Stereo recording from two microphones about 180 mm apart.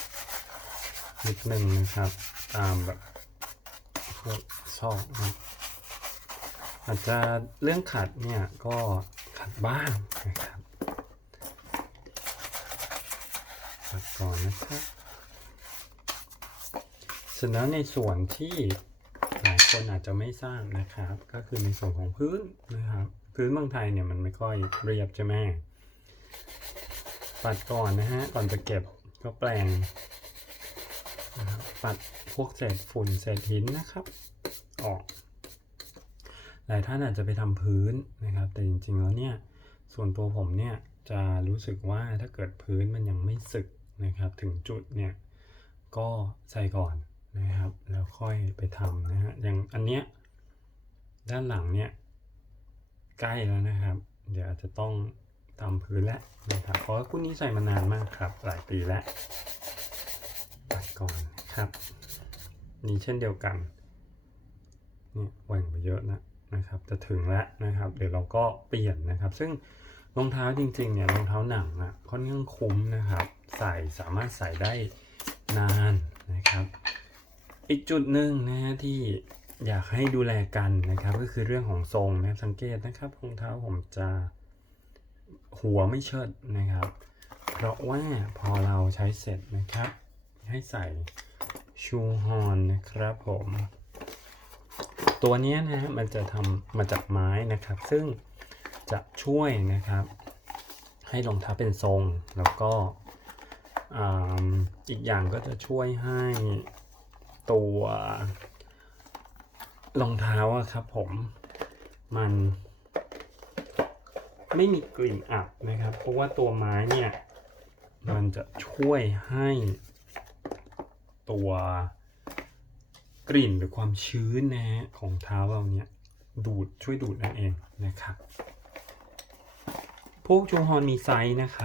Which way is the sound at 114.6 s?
50° right (ahead or behind).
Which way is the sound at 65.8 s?
10° right (ahead or behind).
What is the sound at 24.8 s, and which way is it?
Speech, 15° right (ahead or behind).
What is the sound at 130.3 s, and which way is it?
Speech, 55° right (ahead or behind).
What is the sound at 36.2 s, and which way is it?
Speech, 15° right (ahead or behind).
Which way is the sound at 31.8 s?
15° right (ahead or behind).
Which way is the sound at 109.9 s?
15° right (ahead or behind).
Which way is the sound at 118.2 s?
10° right (ahead or behind).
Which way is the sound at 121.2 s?
10° right (ahead or behind).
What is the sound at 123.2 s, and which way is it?
Speech, 20° right (ahead or behind).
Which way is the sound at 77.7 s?
15° right (ahead or behind).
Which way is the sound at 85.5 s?
15° right (ahead or behind).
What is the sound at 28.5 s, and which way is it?
Speech, 15° right (ahead or behind).